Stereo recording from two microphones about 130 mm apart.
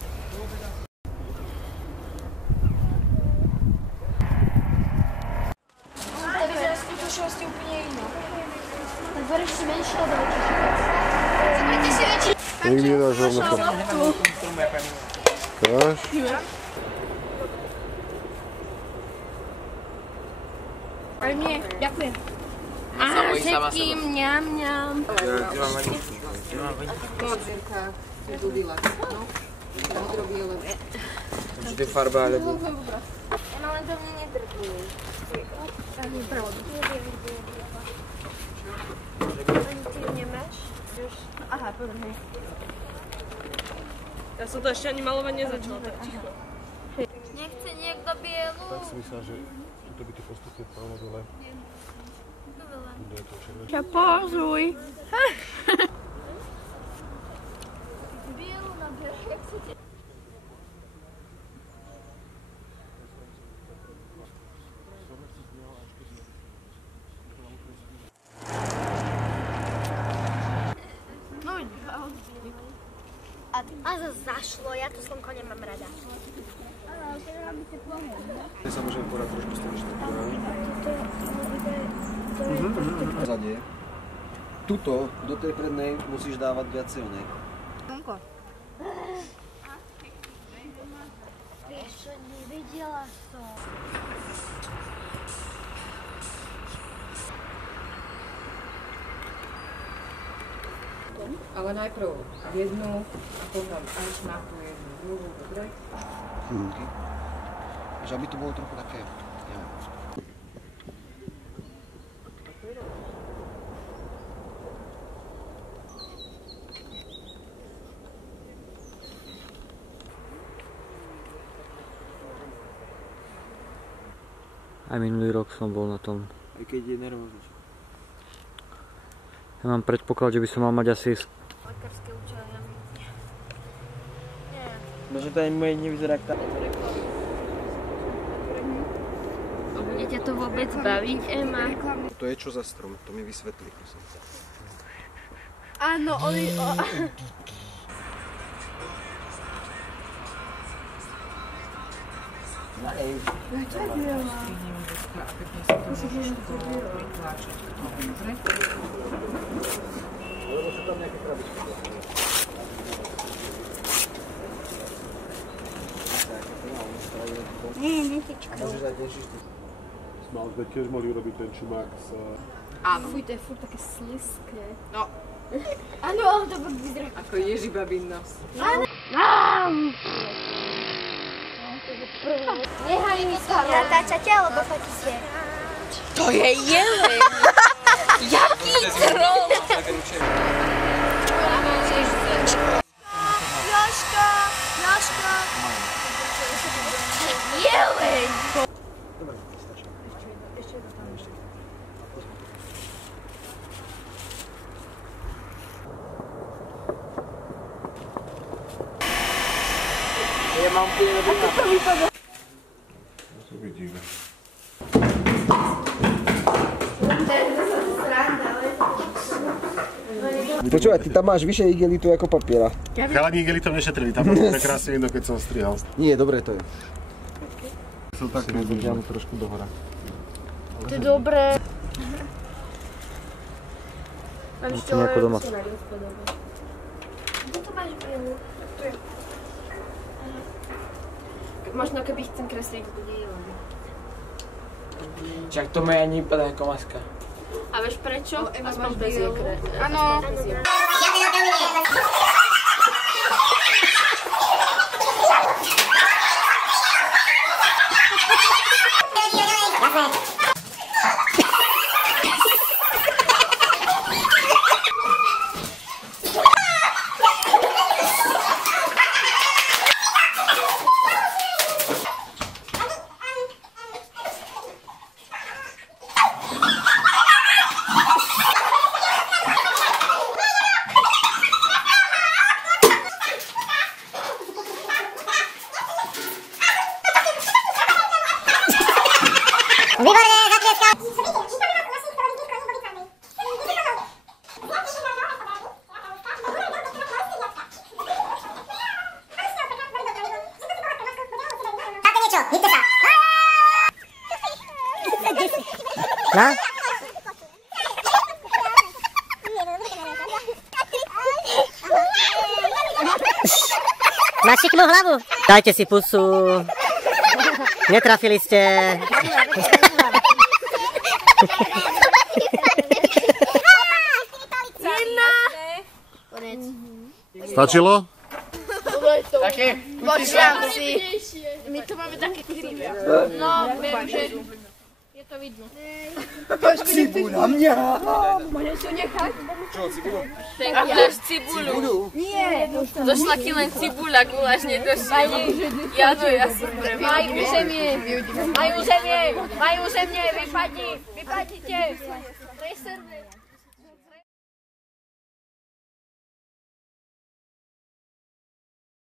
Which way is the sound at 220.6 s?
5° right (ahead or behind).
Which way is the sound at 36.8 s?
15° right (ahead or behind).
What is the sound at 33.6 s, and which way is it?
Speech, 20° right (ahead or behind).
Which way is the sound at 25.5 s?
25° right (ahead or behind).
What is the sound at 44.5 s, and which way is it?
Speech, centre (ahead or behind).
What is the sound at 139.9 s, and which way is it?
Speech, 5° left (ahead or behind).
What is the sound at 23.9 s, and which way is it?
Speech, centre (ahead or behind).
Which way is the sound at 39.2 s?
5° right (ahead or behind).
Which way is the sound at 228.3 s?
Centre (ahead or behind).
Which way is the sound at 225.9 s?
40° right (ahead or behind).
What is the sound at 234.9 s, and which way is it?
A woman's voice, 10° right (ahead or behind).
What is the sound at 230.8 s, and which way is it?
Speech, 10° left (ahead or behind).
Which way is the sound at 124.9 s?
5° right (ahead or behind).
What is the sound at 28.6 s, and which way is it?
Speech, 30° right (ahead or behind).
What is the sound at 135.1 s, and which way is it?
Speech, centre (ahead or behind).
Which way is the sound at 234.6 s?
25° right (ahead or behind).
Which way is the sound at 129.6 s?
Centre (ahead or behind).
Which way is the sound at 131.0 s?
15° right (ahead or behind).